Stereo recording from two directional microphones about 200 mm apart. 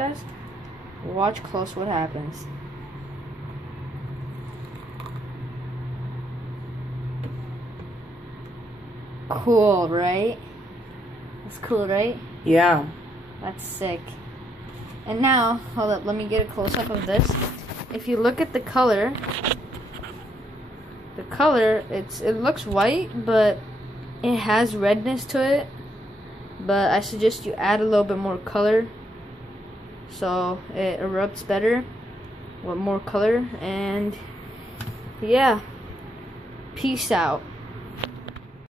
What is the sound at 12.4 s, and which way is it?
Speech, centre (ahead or behind).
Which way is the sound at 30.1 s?
Centre (ahead or behind).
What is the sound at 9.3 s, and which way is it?
Speech, 15° right (ahead or behind).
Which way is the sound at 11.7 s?
15° right (ahead or behind).